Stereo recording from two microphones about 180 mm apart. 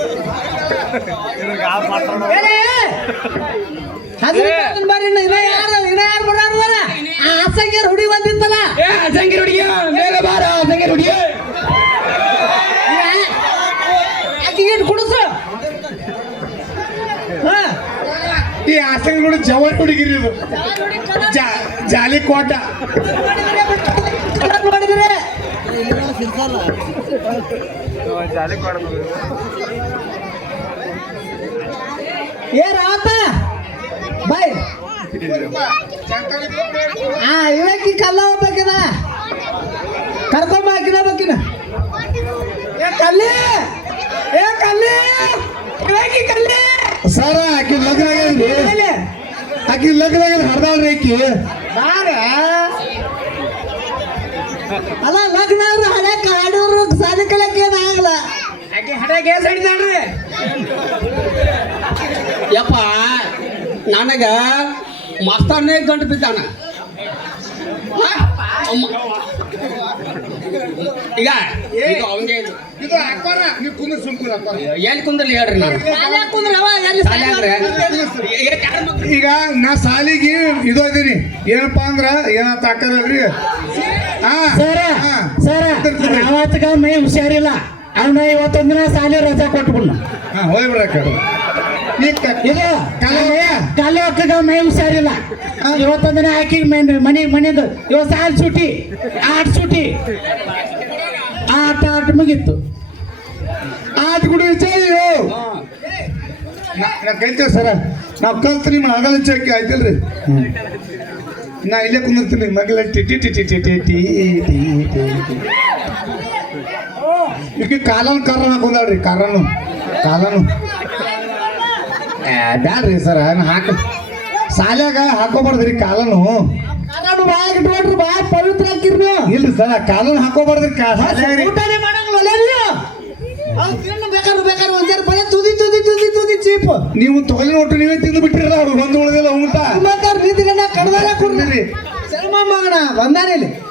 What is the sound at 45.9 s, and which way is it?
A man's voice, 70° right (ahead or behind).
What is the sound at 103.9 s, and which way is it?
A man's voice, 70° right (ahead or behind).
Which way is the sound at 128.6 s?
70° right (ahead or behind).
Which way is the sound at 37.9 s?
70° right (ahead or behind).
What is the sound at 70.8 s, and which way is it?
Speech, 70° right (ahead or behind).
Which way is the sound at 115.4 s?
70° right (ahead or behind).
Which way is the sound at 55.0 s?
70° right (ahead or behind).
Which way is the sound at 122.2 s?
70° right (ahead or behind).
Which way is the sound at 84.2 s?
70° right (ahead or behind).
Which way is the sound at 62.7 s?
75° right (ahead or behind).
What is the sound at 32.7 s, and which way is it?
Speech, 70° right (ahead or behind).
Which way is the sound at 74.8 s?
70° right (ahead or behind).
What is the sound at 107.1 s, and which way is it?
A man's voice, 65° right (ahead or behind).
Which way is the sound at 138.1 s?
70° right (ahead or behind).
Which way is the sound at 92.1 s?
70° right (ahead or behind).